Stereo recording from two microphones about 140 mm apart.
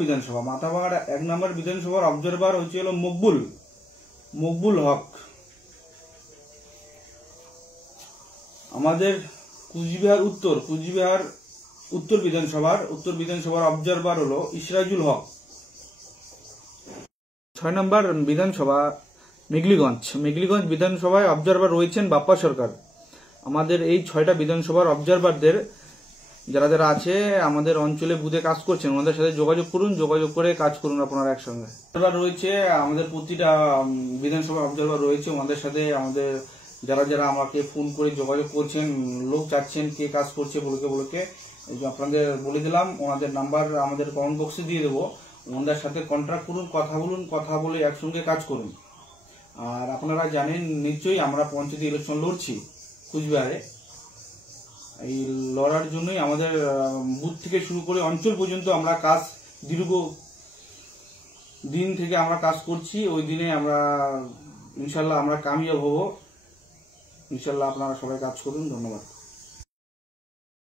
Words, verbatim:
বিধানসভা মাথাভাঙার এক নম্বর বিধানসভার অবজারভার হচ্ছে হলো মকবুল মকবুল হক। আমাদের কুচবিহার উত্তর কুচবিহার উত্তর বিধানসভার উত্তর বিধানসভার অবজারভার হলো ইসরাজুল হক। ছয় নম্বর বিধানসভা মেঘলিগঞ্জ মেঘলিগঞ্জ বিধানসভায় অবজারভার রয়েছেন বাপ্পা সরকার। আমাদের এই ছয়টা বিধানসভার অবজারভারদের যারা যারা আছে আমাদের অঞ্চলে বুথে কাজ করছেন ওনাদের সাথে যোগাযোগ করুন, যোগাযোগ করে কাজ করুন আপনারা একসঙ্গে। অবজারভার রয়েছে আমাদের প্রতিটা বিধানসভা অবজারভার রয়েছে ওনাদের সাথে আমাদের যারা যারা আমাকে ফোন করে যোগাযোগ করছেন, লোক চাচ্ছেন কে কাজ করছে বলকে বলকে আপনাদের বলে দিলাম। ওনাদের নাম্বার আমাদের কমেন্ট বক্সে দিয়ে দেবো, ওনাদের সাথে কন্ট্যাক্ট করুন, কথা বলুন, কথা বলে একসঙ্গে কাজ করুন। আর আপনারা জানেন নিশ্চয়ই আমরা পঞ্চায়েত ইলেকশন লড়ছি কুচবিহারে। এই লড়ার জন্যই আমাদের বুথ থেকে শুরু করে অঞ্চল পর্যন্ত আমরা কাজ দীর্ঘ দিন থেকে আমরা কাজ করছি। ওই দিনে আমরা ইনশাল্লাহ আমরা কামিয়াব হব। ইনশাল্লাহ আপনারা সবাই কাজ করুন। ধন্যবাদ।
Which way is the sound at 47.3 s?
45° left (ahead or behind).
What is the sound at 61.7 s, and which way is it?
Speech, 45° left (ahead or behind).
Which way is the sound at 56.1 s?
40° left (ahead or behind).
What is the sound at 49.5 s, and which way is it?
Speech, 45° left (ahead or behind).